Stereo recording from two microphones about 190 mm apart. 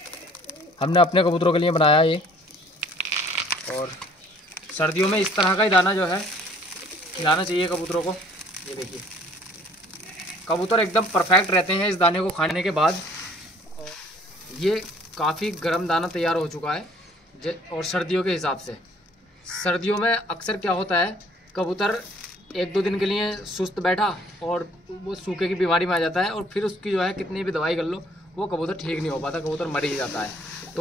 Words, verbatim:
हमने अपने कबूतरों के लिए बनाया ये। और सर्दियों में इस तरह का ही दाना जो है खिलाना चाहिए कबूतरों को। ये देखिए कबूतर एकदम परफेक्ट रहते हैं इस दाने को खाने के बाद। ये काफ़ी गर्म दाना तैयार हो चुका है और सर्दियों के हिसाब से। सर्दियों में अक्सर क्या होता है, कबूतर एक दो दिन के लिए सुस्त बैठा और वो सूखे की बीमारी में आ जाता है और फिर उसकी जो है कितनी भी दवाई कर लो वो कबूतर ठीक नहीं हो पाता, कबूतर मर ही जाता है। तो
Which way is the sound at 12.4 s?
Centre (ahead or behind).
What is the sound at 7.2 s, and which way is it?
Speech, 25° left (ahead or behind).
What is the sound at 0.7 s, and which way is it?
Speech, 25° left (ahead or behind).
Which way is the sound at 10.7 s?
30° left (ahead or behind).